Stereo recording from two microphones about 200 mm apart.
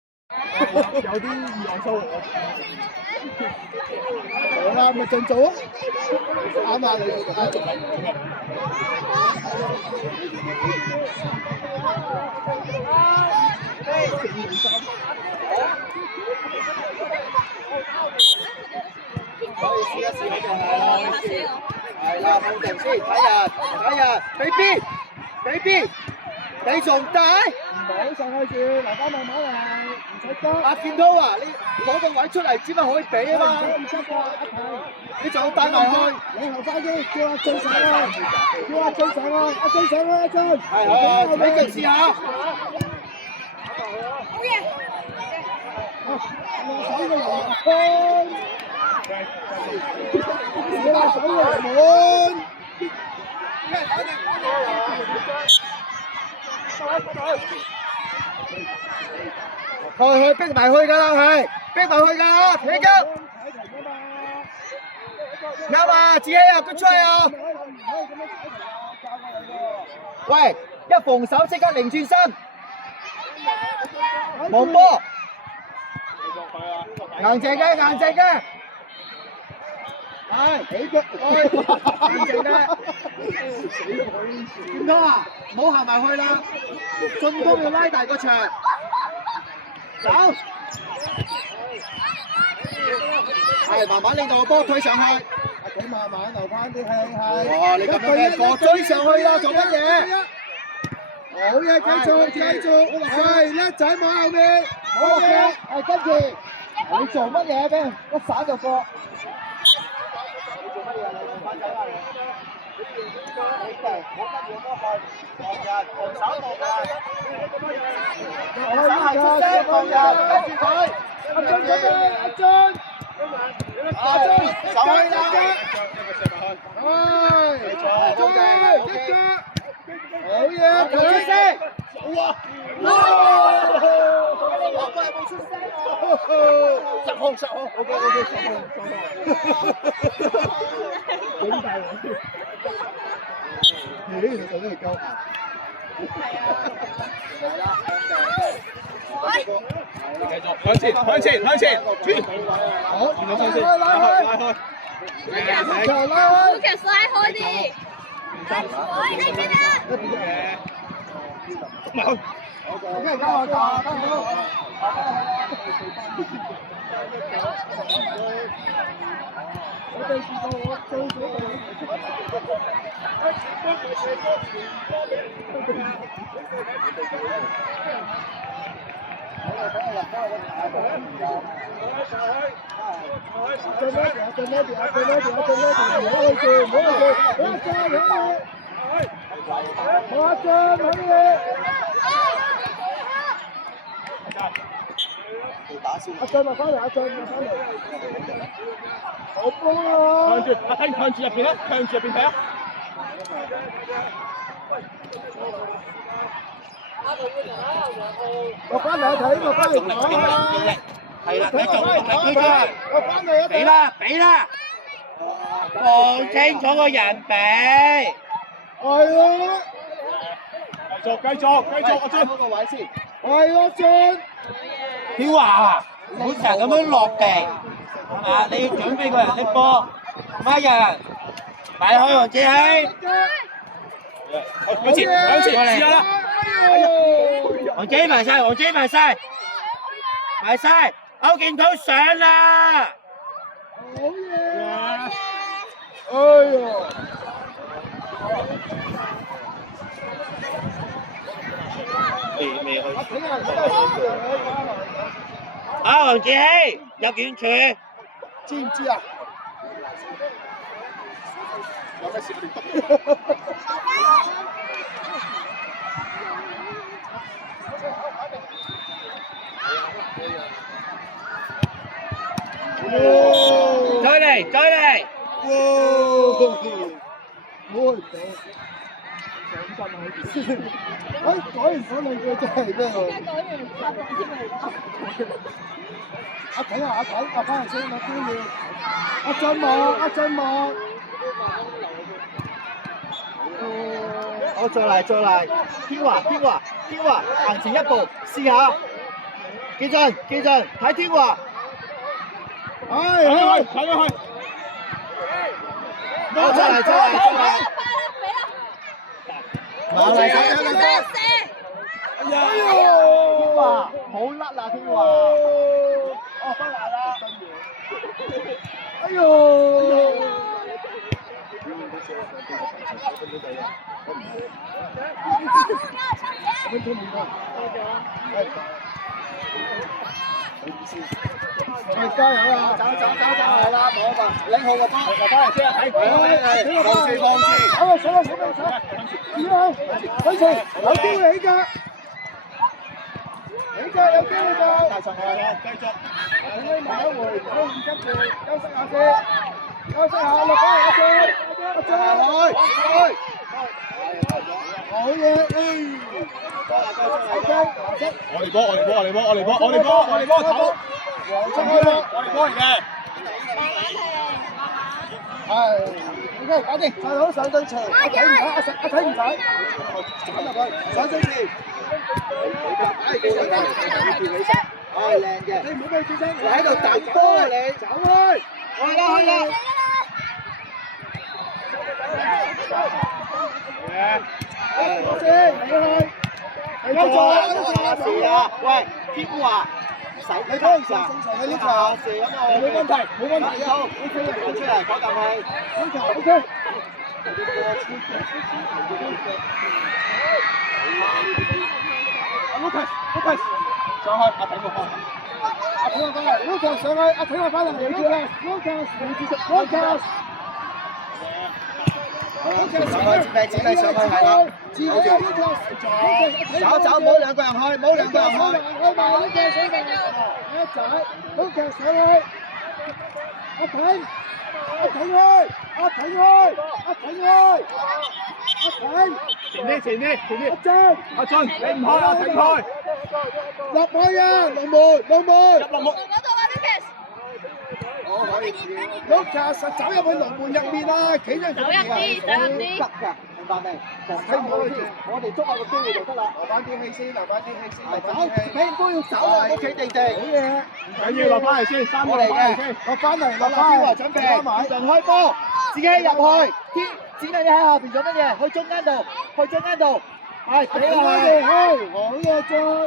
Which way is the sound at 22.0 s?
50° right (ahead or behind).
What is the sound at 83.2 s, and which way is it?
Speech, 45° left (ahead or behind).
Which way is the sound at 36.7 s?
40° left (ahead or behind).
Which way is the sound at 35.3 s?
55° right (ahead or behind).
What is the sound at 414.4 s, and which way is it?
Speech, 50° left (ahead or behind).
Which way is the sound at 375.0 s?
60° right (ahead or behind).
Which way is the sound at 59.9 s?
60° right (ahead or behind).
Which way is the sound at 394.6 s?
35° right (ahead or behind).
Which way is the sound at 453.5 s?
45° right (ahead or behind).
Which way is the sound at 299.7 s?
45° right (ahead or behind).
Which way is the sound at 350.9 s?
55° right (ahead or behind).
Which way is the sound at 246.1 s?
30° left (ahead or behind).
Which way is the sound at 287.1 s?
55° left (ahead or behind).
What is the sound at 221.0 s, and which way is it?
Female singing, 45° left (ahead or behind).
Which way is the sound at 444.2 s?
45° left (ahead or behind).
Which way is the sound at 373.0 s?
55° left (ahead or behind).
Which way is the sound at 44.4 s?
45° right (ahead or behind).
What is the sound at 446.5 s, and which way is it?
A man's voice, 45° left (ahead or behind).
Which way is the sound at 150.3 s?
55° left (ahead or behind).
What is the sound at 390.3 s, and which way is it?
A man's voice, 40° right (ahead or behind).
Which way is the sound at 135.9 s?
45° left (ahead or behind).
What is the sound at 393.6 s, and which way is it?
Chatter, 40° right (ahead or behind).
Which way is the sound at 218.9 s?
40° left (ahead or behind).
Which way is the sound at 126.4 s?
55° left (ahead or behind).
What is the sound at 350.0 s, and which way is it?
A man's voice, 50° left (ahead or behind).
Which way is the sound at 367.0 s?
20° left (ahead or behind).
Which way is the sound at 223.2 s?
55° left (ahead or behind).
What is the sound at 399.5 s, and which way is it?
A man's voice, 55° left (ahead or behind).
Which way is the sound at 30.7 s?
55° right (ahead or behind).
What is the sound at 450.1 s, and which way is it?
A man's voice, 45° left (ahead or behind).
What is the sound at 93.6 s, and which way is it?
Speech, 45° right (ahead or behind).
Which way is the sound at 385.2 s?
50° left (ahead or behind).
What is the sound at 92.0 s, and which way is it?
Basketball bounce, 50° left (ahead or behind).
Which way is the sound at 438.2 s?
55° right (ahead or behind).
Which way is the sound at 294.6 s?
45° right (ahead or behind).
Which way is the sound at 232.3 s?
50° right (ahead or behind).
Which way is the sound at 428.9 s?
50° left (ahead or behind).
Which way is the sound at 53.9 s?
60° right (ahead or behind).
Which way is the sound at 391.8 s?
40° right (ahead or behind).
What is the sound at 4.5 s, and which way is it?
Speech, 45° left (ahead or behind).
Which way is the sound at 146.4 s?
50° left (ahead or behind).